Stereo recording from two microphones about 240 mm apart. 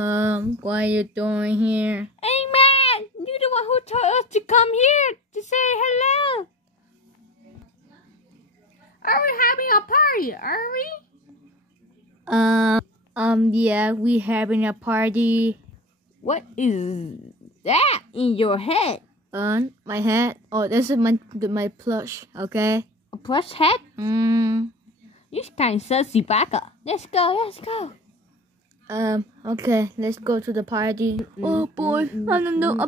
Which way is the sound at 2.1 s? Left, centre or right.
Left.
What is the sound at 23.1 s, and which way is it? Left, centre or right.
Speech, left.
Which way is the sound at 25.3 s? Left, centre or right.
Left.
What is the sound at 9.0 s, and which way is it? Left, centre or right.
A child's voice, left.